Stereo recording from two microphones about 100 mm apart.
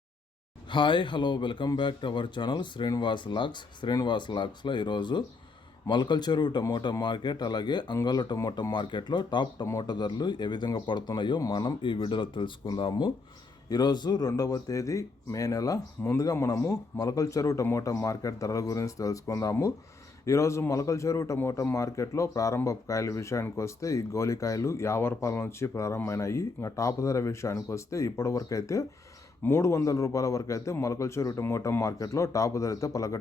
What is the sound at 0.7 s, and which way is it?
Speech, 55° left (ahead or behind).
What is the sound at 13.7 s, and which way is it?
Speech, 45° left (ahead or behind).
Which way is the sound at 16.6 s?
35° left (ahead or behind).